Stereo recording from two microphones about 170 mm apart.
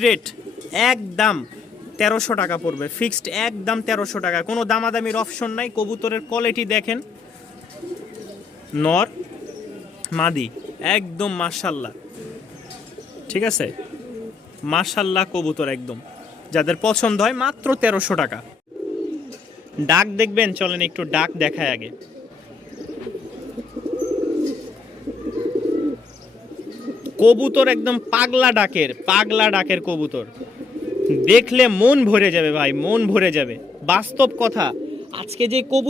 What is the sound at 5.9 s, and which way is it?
A man's voice, 15° left (ahead or behind).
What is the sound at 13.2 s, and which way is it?
Speech, 5° left (ahead or behind).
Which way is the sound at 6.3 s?
5° left (ahead or behind).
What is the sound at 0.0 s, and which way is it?
Speech, centre (ahead or behind).